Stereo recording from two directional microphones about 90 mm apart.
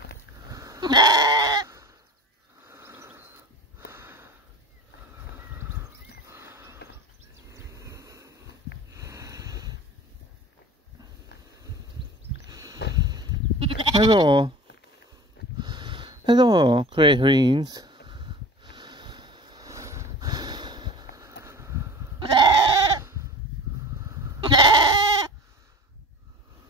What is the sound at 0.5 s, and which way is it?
Goat, 45° right (ahead or behind).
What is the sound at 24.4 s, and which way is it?
Goat, 55° right (ahead or behind).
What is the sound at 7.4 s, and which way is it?
Vehicle, 40° right (ahead or behind).